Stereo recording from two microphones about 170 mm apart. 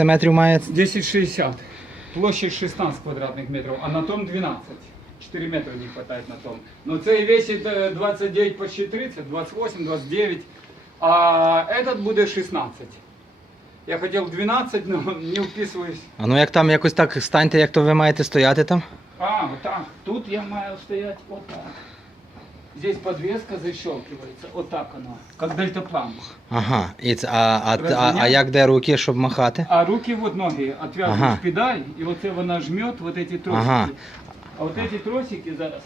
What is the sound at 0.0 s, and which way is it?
A man's voice, 10° right (ahead or behind).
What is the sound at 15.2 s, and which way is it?
Speech, centre (ahead or behind).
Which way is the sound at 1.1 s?
60° right (ahead or behind).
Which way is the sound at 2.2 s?
45° right (ahead or behind).